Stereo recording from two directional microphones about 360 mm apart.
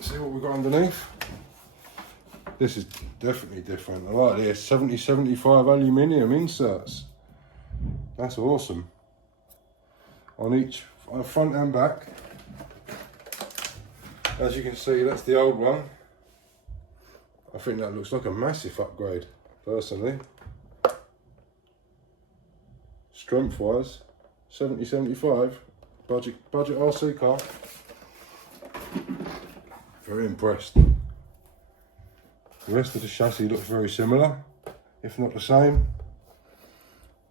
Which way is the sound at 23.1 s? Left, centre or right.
Centre.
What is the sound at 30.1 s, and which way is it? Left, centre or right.
Speech, right.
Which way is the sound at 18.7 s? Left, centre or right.
Centre.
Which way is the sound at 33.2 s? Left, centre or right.
Centre.